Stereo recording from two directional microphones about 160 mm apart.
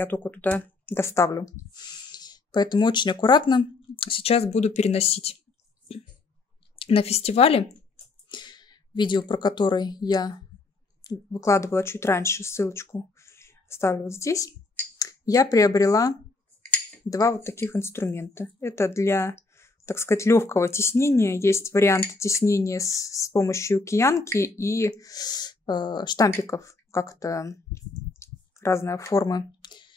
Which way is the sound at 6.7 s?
35° left (ahead or behind).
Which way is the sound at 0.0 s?
10° left (ahead or behind).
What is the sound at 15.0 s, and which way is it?
Speech, 20° left (ahead or behind).